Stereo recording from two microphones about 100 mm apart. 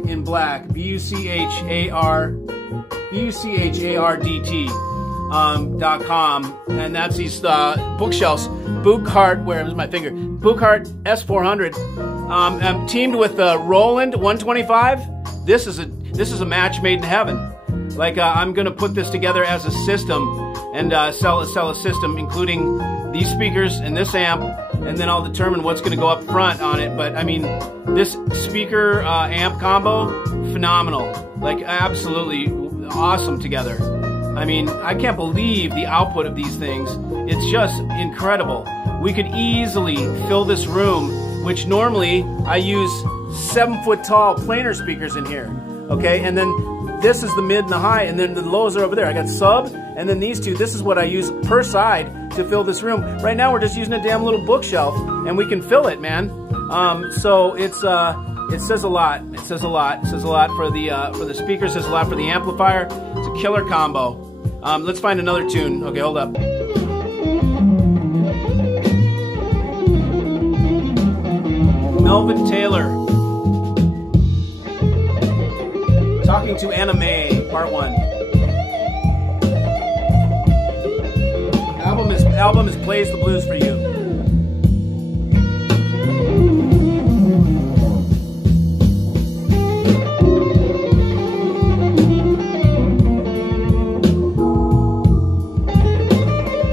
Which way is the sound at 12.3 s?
5° left (ahead or behind).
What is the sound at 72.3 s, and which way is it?
Speech, 10° left (ahead or behind).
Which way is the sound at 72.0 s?
30° left (ahead or behind).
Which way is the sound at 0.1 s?
25° left (ahead or behind).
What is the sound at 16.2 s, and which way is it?
Music, 5° left (ahead or behind).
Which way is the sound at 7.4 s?
Centre (ahead or behind).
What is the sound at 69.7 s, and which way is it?
Music, 45° right (ahead or behind).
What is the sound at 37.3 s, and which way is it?
Speech, 15° left (ahead or behind).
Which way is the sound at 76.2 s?
40° left (ahead or behind).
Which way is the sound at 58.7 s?
20° left (ahead or behind).